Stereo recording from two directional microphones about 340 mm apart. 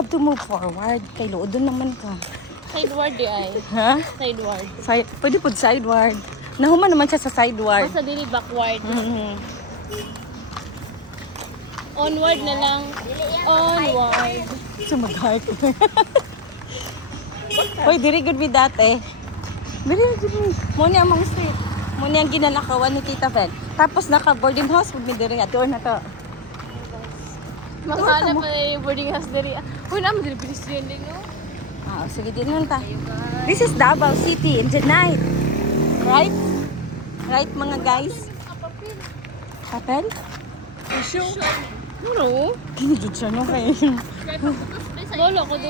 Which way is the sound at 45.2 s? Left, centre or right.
Centre.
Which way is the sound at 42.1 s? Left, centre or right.
Right.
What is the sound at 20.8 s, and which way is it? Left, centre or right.
Speech, left.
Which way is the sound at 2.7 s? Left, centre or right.
Centre.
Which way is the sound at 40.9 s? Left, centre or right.
Left.